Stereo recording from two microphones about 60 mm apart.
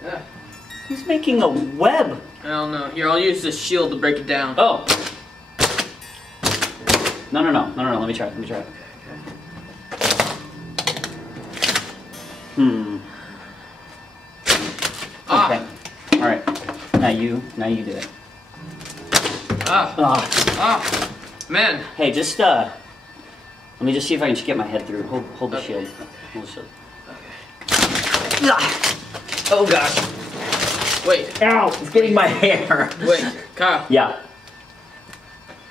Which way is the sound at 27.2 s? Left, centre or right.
Centre.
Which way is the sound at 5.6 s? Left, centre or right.
Centre.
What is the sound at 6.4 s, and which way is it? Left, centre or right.
Typewriter, centre.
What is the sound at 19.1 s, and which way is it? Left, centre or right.
Speech, centre.